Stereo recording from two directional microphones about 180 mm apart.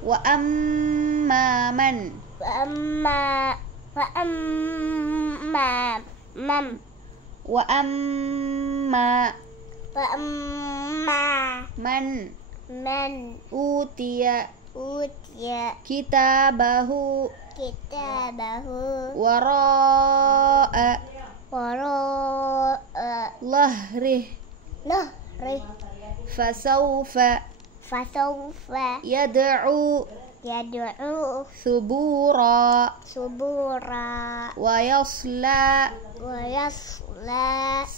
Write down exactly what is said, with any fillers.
وأما من وأما وأما من وأما وأما من من أوتي أوتي كتابه كتابه وراء وراء ظهره ظهره فسوف فسوف يدعو يدعو ثبورا ثبورا ويصلى ويصلى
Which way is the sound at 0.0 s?
50° right (ahead or behind).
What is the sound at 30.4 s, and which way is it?
A child's voice, 10° left (ahead or behind).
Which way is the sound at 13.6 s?
45° right (ahead or behind).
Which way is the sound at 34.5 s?
50° right (ahead or behind).